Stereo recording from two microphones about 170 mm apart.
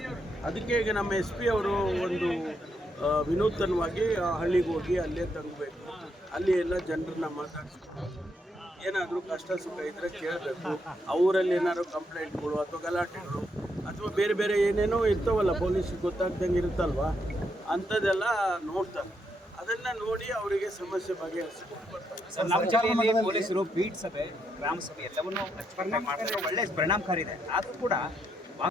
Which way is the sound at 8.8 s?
Centre (ahead or behind).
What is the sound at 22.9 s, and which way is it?
A man's voice, 30° right (ahead or behind).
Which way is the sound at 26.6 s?
25° right (ahead or behind).